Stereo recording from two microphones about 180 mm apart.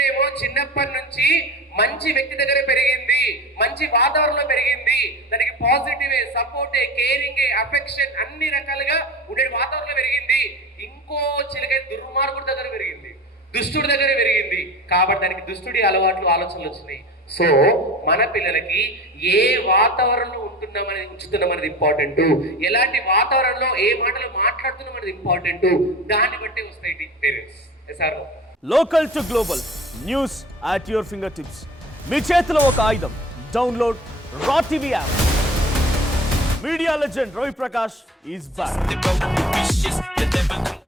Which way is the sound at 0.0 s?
65° left (ahead or behind).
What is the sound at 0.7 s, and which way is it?
A man's voice, 65° left (ahead or behind).